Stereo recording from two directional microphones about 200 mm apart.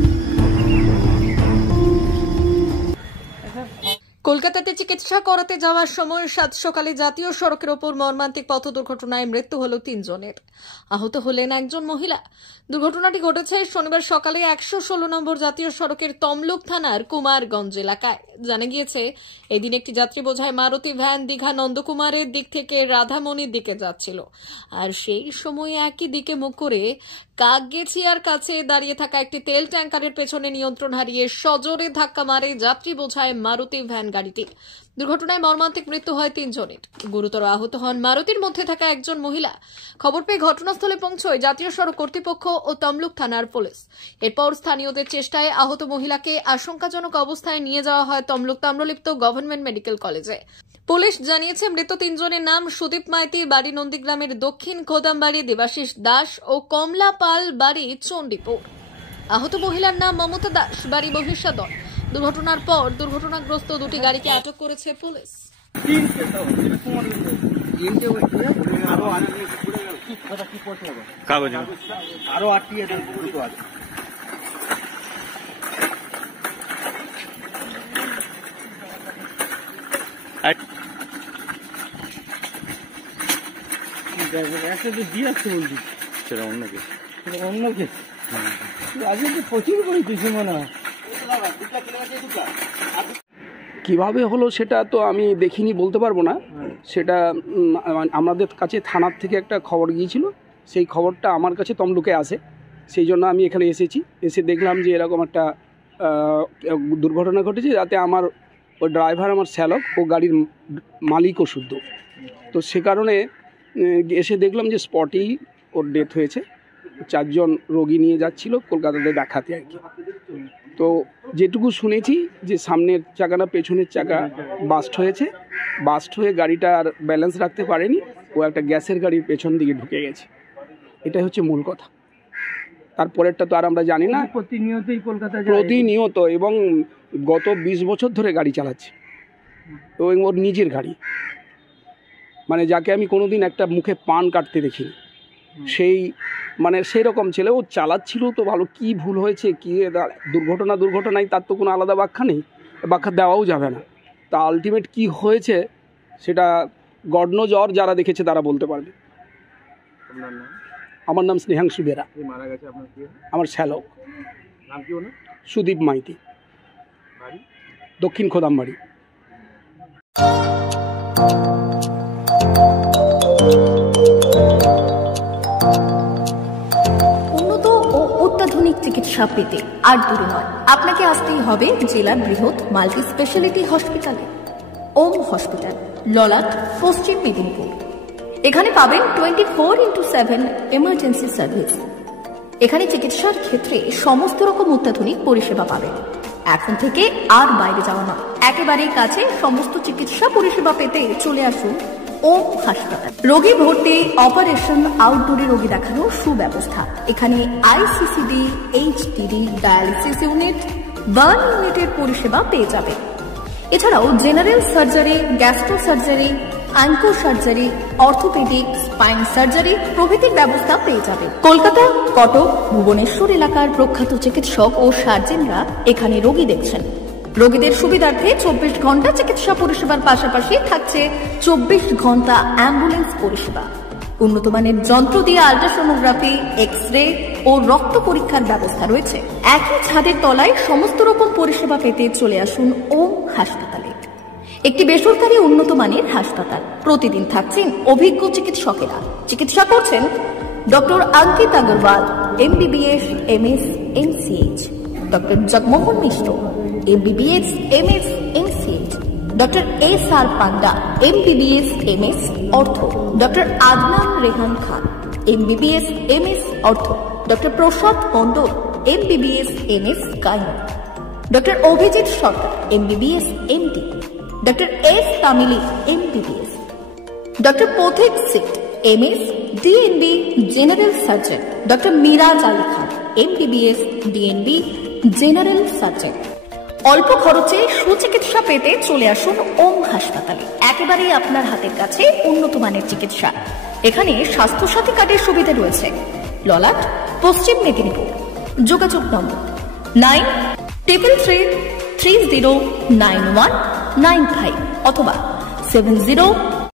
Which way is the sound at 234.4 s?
15° left (ahead or behind).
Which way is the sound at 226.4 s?
5° left (ahead or behind).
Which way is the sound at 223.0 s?
10° left (ahead or behind).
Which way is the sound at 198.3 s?
10° left (ahead or behind).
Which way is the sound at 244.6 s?
5° left (ahead or behind).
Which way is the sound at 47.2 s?
20° left (ahead or behind).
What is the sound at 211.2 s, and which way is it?
A woman's voice, 15° left (ahead or behind).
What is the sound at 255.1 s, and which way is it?
A woman's voice, 20° left (ahead or behind).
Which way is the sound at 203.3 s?
10° left (ahead or behind).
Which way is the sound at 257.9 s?
15° left (ahead or behind).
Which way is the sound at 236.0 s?
15° left (ahead or behind).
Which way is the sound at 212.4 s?
15° left (ahead or behind).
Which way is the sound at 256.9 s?
20° left (ahead or behind).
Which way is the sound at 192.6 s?
10° left (ahead or behind).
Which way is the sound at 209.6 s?
20° left (ahead or behind).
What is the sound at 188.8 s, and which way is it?
A woman's voice, 10° left (ahead or behind).